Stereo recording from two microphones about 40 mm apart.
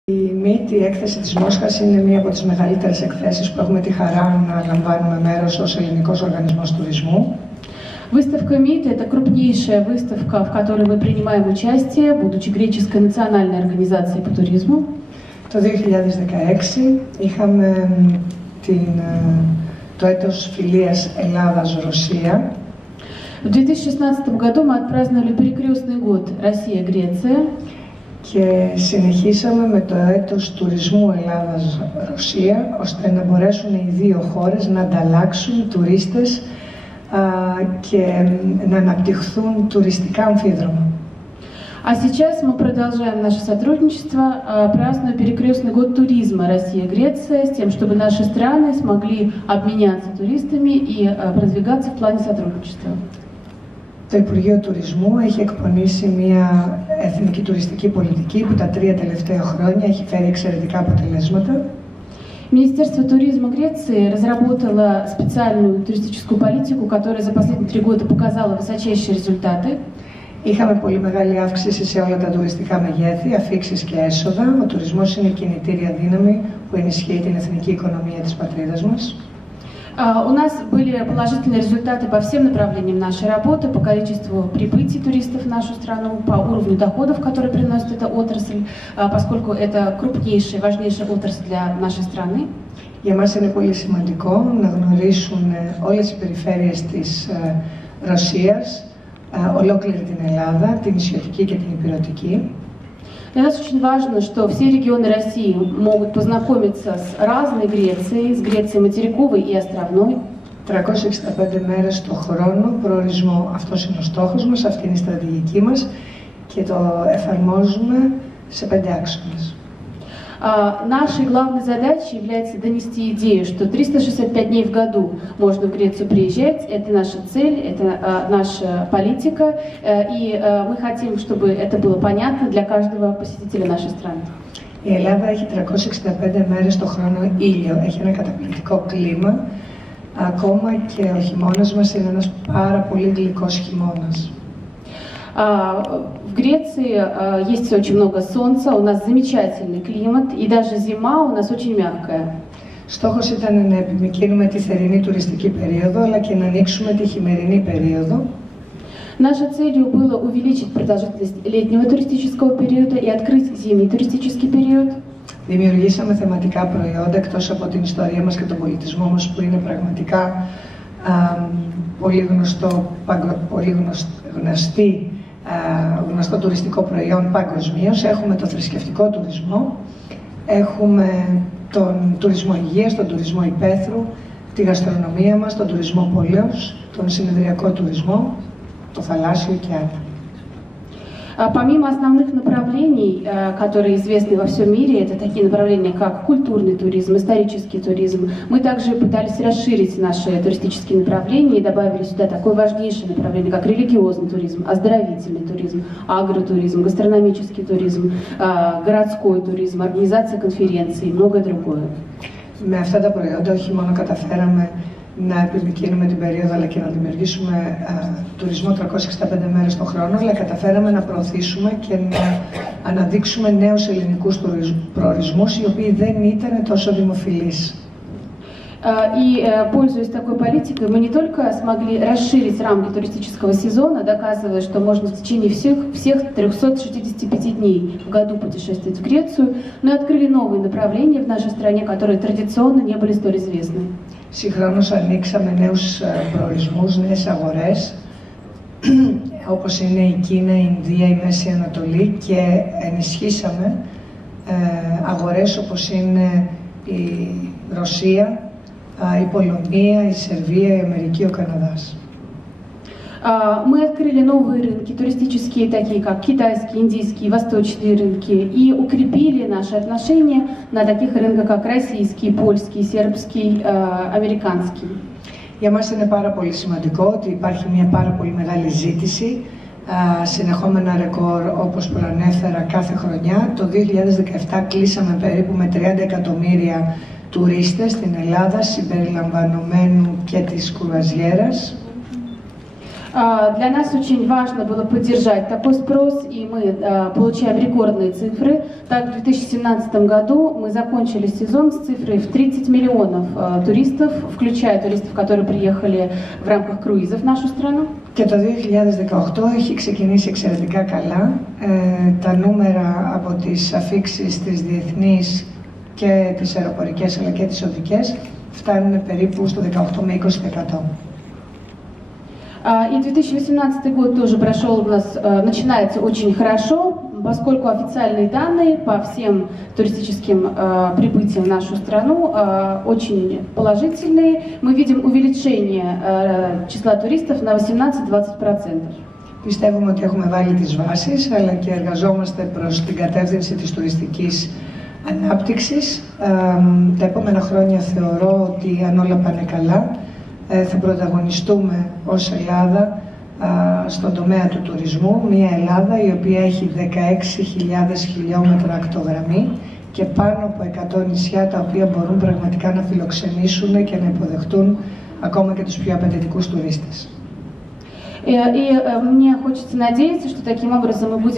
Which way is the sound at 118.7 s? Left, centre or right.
Centre.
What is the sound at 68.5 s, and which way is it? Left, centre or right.
A woman's voice, centre.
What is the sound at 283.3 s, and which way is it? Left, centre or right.
A woman's voice, centre.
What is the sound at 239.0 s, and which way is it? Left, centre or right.
A woman's voice, centre.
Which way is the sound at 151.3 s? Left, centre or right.
Left.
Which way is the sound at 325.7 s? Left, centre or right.
Centre.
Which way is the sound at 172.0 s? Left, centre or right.
Centre.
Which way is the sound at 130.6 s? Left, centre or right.
Centre.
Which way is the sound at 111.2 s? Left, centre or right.
Centre.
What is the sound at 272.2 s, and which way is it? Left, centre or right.
A woman's voice, centre.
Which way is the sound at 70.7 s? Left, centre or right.
Centre.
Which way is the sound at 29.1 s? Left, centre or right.
Left.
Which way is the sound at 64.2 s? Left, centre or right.
Centre.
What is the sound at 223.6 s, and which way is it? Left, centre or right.
A woman's voice, centre.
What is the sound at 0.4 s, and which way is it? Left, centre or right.
A woman's voice, centre.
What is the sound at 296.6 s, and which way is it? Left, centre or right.
Speech, centre.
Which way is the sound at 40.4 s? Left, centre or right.
Centre.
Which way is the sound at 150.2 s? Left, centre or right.
Centre.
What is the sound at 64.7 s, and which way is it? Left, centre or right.
A woman's voice, centre.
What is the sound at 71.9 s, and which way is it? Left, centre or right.
A woman's voice, centre.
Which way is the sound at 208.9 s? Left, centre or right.
Centre.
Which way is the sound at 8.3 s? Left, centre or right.
Centre.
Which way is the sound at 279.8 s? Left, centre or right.
Centre.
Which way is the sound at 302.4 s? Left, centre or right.
Centre.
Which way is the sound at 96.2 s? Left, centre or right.
Centre.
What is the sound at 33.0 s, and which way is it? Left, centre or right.
A woman's voice, centre.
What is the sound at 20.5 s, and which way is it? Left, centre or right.
A woman's voice, centre.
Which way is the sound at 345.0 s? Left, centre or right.
Centre.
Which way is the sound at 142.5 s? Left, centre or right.
Centre.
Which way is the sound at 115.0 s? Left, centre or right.
Centre.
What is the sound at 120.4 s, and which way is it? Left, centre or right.
A woman's voice, centre.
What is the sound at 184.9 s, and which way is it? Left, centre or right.
A man's voice, centre.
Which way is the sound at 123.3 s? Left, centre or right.
Centre.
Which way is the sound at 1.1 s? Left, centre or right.
Centre.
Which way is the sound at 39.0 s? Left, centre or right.
Centre.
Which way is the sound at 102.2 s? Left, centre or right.
Centre.